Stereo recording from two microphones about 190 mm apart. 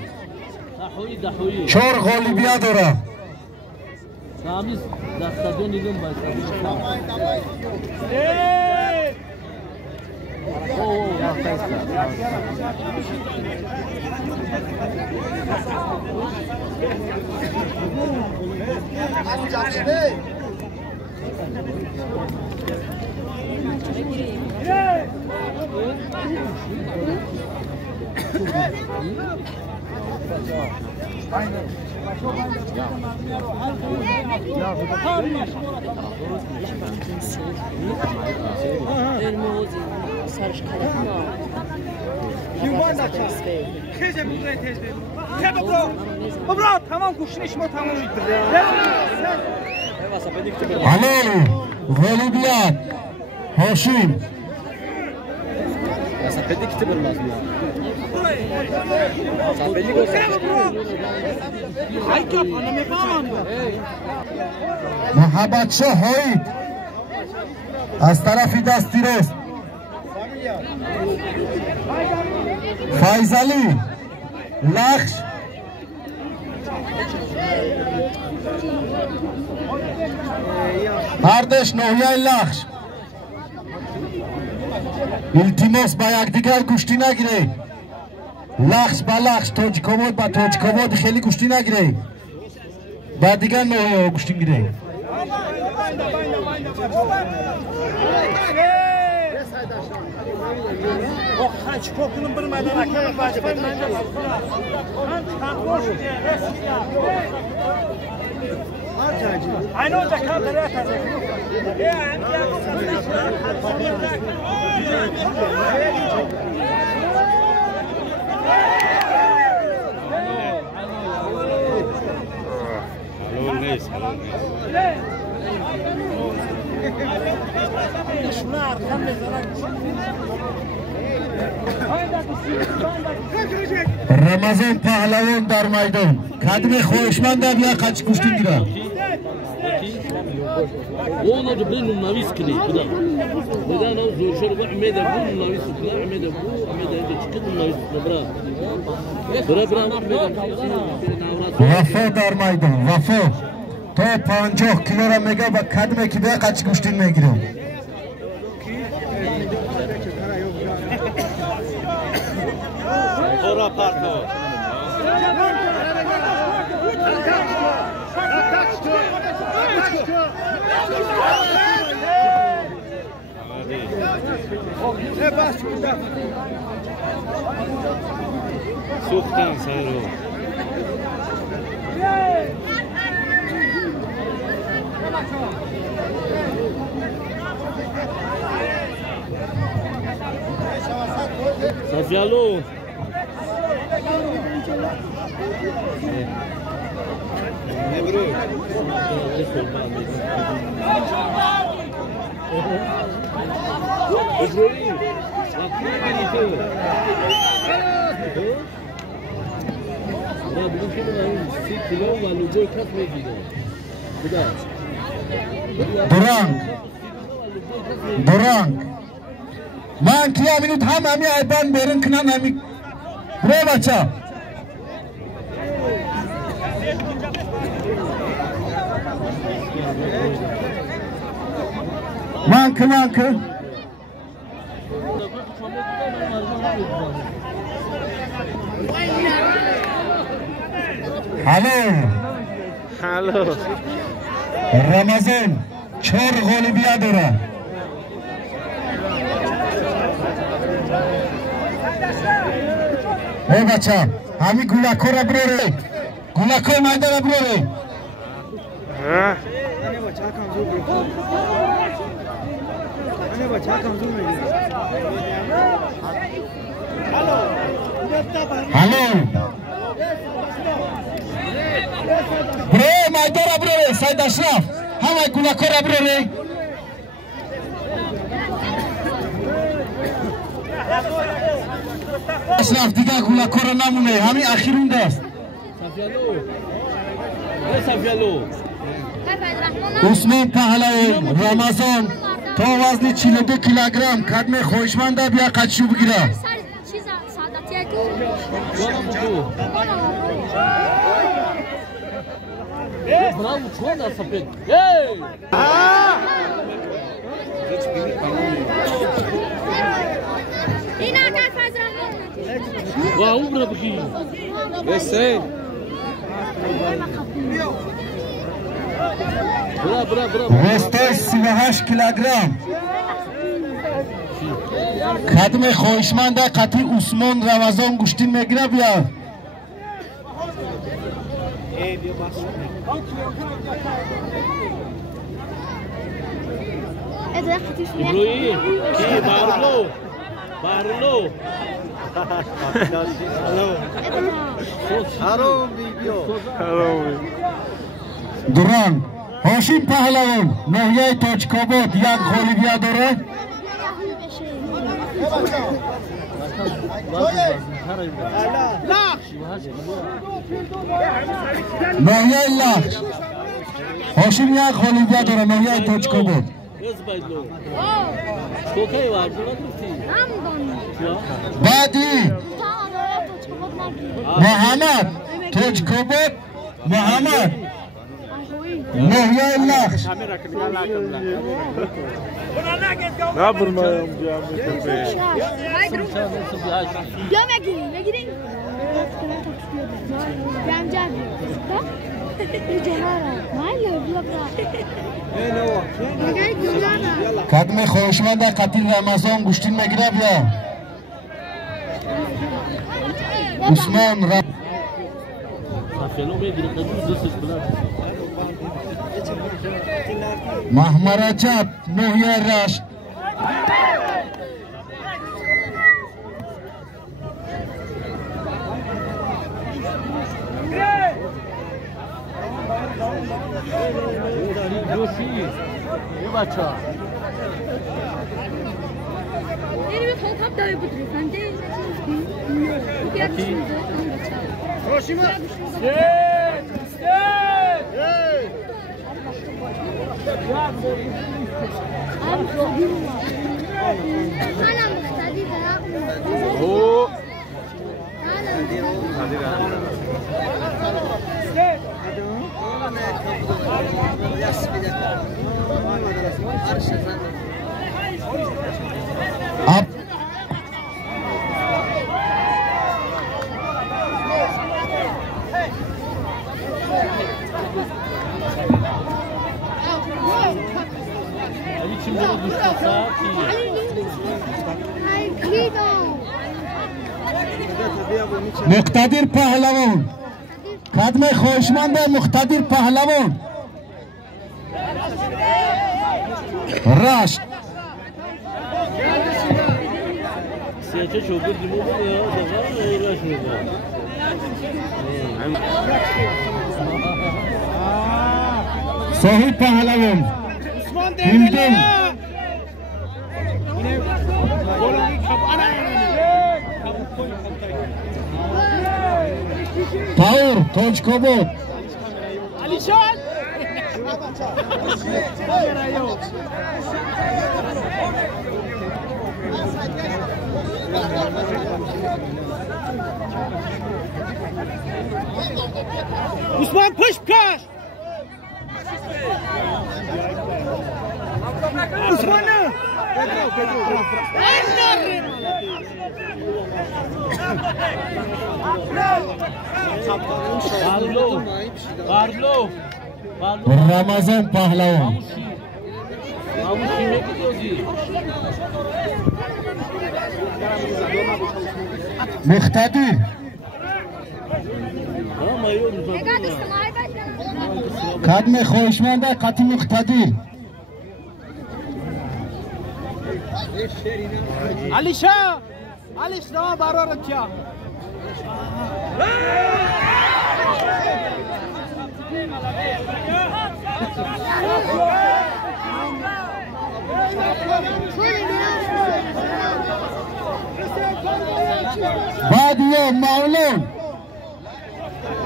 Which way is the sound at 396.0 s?
45° left (ahead or behind).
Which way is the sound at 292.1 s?
50° right (ahead or behind).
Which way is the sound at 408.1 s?
45° left (ahead or behind).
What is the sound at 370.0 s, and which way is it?
Speech, 40° right (ahead or behind).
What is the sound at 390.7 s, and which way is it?
A man's voice, 35° right (ahead or behind).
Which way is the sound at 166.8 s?
55° left (ahead or behind).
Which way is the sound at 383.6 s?
15° left (ahead or behind).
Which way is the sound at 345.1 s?
20° left (ahead or behind).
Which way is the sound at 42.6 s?
50° left (ahead or behind).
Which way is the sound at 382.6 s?
10° right (ahead or behind).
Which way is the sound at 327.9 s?
25° right (ahead or behind).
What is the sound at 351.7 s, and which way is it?
A man's voice, 25° right (ahead or behind).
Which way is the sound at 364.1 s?
25° right (ahead or behind).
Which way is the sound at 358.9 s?
30° left (ahead or behind).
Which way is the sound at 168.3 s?
60° left (ahead or behind).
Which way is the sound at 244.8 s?
35° right (ahead or behind).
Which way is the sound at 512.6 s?
30° left (ahead or behind).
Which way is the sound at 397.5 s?
20° right (ahead or behind).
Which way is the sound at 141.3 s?
30° left (ahead or behind).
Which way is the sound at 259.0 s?
Centre (ahead or behind).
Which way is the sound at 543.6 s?
25° right (ahead or behind).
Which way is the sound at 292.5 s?
30° right (ahead or behind).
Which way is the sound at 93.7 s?
30° right (ahead or behind).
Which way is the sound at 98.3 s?
55° right (ahead or behind).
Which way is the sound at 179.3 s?
40° left (ahead or behind).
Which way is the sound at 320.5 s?
35° right (ahead or behind).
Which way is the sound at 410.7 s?
25° right (ahead or behind).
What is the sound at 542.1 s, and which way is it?
Speech, 40° left (ahead or behind).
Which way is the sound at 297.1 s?
50° right (ahead or behind).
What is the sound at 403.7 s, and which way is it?
Speech, 25° right (ahead or behind).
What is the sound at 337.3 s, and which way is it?
Speech, 40° right (ahead or behind).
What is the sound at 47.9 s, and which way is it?
Speech, 55° left (ahead or behind).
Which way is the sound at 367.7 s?
40° right (ahead or behind).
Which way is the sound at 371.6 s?
25° right (ahead or behind).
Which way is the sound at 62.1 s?
30° right (ahead or behind).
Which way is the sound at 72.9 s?
30° right (ahead or behind).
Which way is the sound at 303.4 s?
20° left (ahead or behind).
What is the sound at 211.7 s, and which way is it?
Speech, 50° left (ahead or behind).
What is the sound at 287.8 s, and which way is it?
Speech, 45° left (ahead or behind).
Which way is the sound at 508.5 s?
50° left (ahead or behind).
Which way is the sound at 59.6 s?
55° right (ahead or behind).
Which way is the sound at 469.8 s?
60° right (ahead or behind).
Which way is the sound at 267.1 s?
45° left (ahead or behind).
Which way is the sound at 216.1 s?
25° right (ahead or behind).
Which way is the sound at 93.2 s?
25° right (ahead or behind).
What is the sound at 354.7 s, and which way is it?
Chatter, 60° right (ahead or behind).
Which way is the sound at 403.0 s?
35° right (ahead or behind).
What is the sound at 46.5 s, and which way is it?
Speech, 15° left (ahead or behind).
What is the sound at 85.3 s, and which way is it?
A man's voice, 30° right (ahead or behind).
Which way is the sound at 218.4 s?
25° right (ahead or behind).